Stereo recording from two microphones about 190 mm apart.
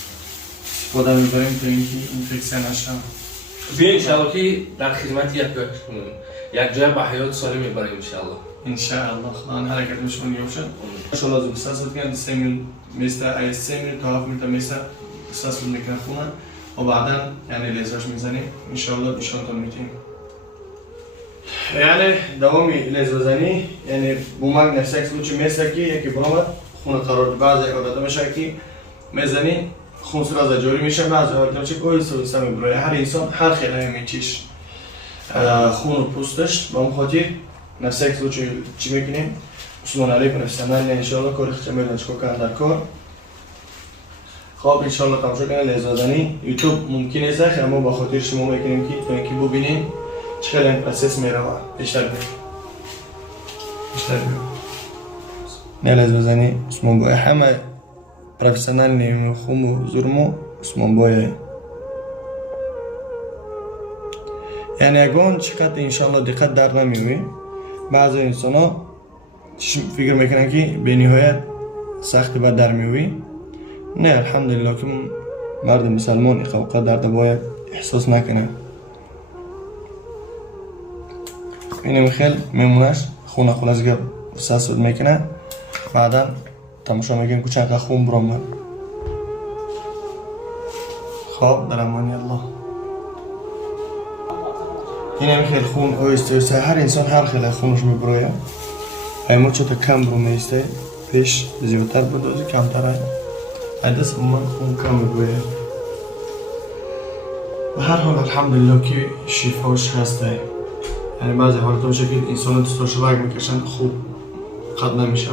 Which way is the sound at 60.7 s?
55° right (ahead or behind).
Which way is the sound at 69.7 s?
45° right (ahead or behind).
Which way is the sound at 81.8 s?
50° right (ahead or behind).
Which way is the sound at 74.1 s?
40° right (ahead or behind).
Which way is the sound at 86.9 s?
50° right (ahead or behind).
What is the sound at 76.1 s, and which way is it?
Speech, 55° right (ahead or behind).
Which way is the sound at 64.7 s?
70° right (ahead or behind).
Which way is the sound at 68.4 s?
45° right (ahead or behind).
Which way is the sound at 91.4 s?
45° right (ahead or behind).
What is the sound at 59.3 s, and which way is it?
Speech, 75° right (ahead or behind).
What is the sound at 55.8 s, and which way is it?
Speech, 50° right (ahead or behind).